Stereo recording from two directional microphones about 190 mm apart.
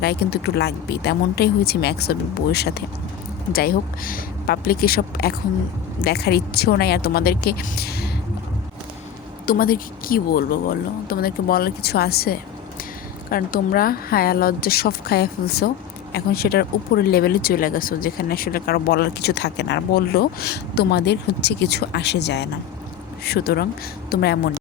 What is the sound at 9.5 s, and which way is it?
Speech, 50° left (ahead or behind).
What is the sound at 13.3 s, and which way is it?
A woman's voice, 50° left (ahead or behind).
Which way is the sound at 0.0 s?
55° left (ahead or behind).